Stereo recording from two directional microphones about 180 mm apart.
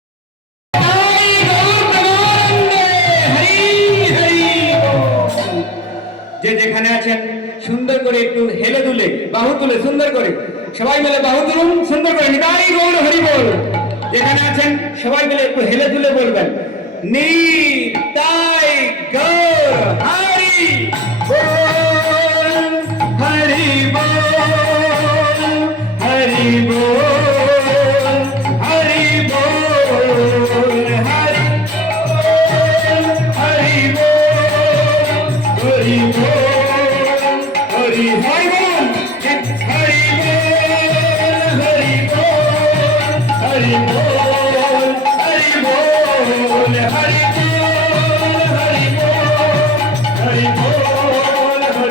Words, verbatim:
যে যেখানে আছেন সুন্দর করে একটু হেলে দুলে বাহু তুলে সুন্দর করে সবাই মিলে বাহু তুলুন সুন্দর করে নিতাই গৌর হরি বল। যেখানে আছেন সবাই মিলে একটু হেলে দুলে বলবেন নিতাই গৌর হরি বল হরি বল হরি বল হরি বল হরি হরি বল হরি বল হরি হরি বল হরি বল হরি বল হরি বল হরি বল হরি বল হরি বল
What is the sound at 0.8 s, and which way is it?
Music, 30° left (ahead or behind).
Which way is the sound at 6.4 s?
35° left (ahead or behind).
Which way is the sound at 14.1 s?
35° left (ahead or behind).